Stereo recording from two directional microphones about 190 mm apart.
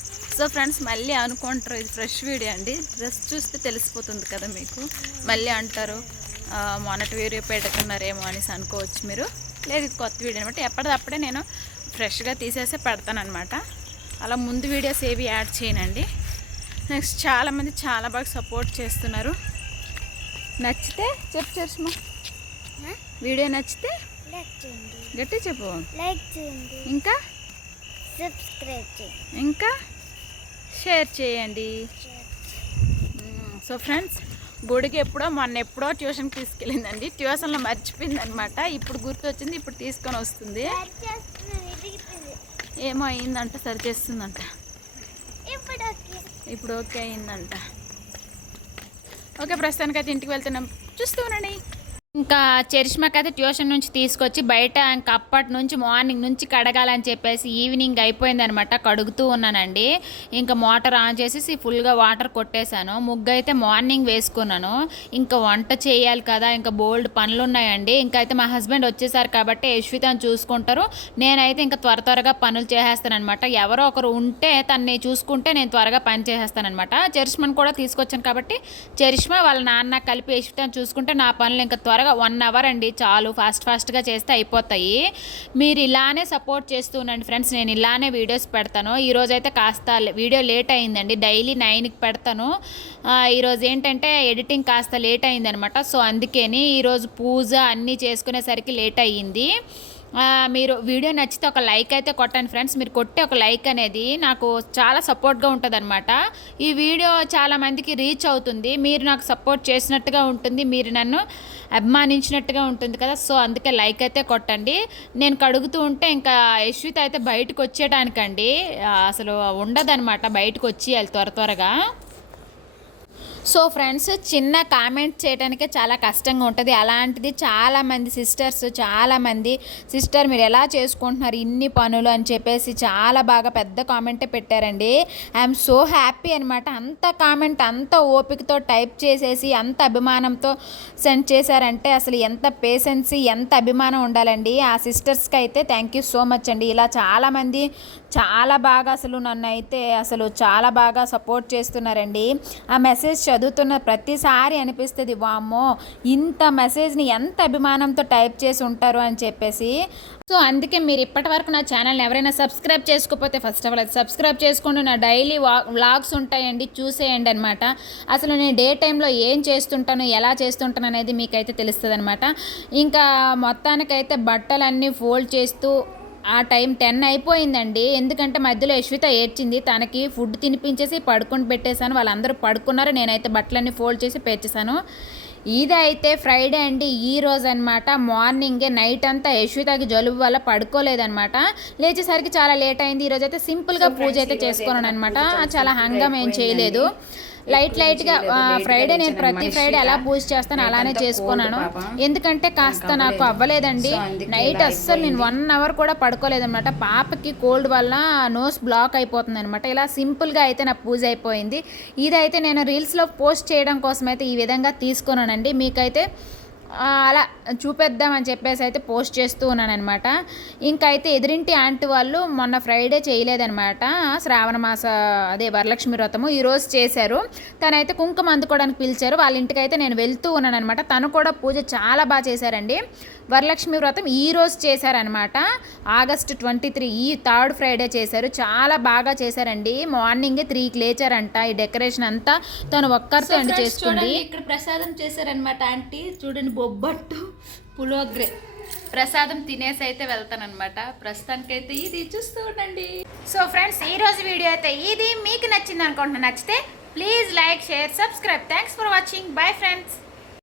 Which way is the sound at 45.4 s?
5° right (ahead or behind).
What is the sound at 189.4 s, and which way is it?
A woman's voice, 20° left (ahead or behind).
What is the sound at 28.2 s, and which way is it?
Speech, 5° right (ahead or behind).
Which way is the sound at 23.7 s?
15° left (ahead or behind).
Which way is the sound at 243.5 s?
25° right (ahead or behind).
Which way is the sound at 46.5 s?
10° left (ahead or behind).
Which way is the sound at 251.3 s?
10° right (ahead or behind).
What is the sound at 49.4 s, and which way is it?
Speech, centre (ahead or behind).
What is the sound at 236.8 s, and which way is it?
A woman's voice, 15° left (ahead or behind).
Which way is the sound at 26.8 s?
15° left (ahead or behind).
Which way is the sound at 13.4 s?
10° left (ahead or behind).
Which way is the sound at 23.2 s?
15° left (ahead or behind).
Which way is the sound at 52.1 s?
50° left (ahead or behind).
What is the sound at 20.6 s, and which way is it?
Speech, 15° left (ahead or behind).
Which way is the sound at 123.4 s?
35° left (ahead or behind).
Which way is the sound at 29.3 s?
10° left (ahead or behind).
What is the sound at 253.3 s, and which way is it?
A woman's voice, 15° right (ahead or behind).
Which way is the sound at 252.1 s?
30° right (ahead or behind).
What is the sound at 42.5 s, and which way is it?
Speech, 5° left (ahead or behind).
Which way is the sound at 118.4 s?
40° left (ahead or behind).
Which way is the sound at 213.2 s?
15° left (ahead or behind).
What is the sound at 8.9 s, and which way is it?
Speech, 15° left (ahead or behind).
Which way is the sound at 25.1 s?
15° left (ahead or behind).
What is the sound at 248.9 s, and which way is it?
A woman's voice, 5° left (ahead or behind).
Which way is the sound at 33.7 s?
10° left (ahead or behind).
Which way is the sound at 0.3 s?
10° left (ahead or behind).